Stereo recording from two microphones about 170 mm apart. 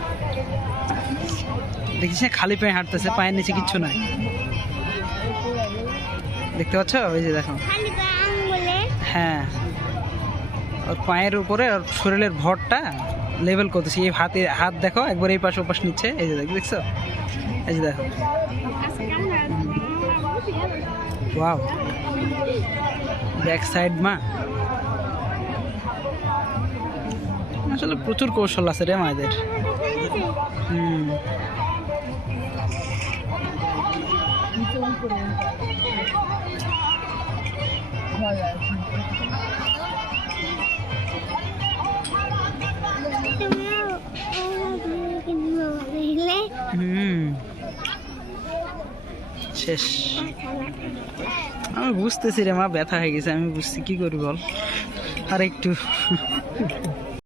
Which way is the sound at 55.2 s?
10° left (ahead or behind).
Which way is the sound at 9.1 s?
10° left (ahead or behind).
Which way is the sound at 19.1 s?
55° right (ahead or behind).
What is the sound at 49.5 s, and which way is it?
Speech, 5° left (ahead or behind).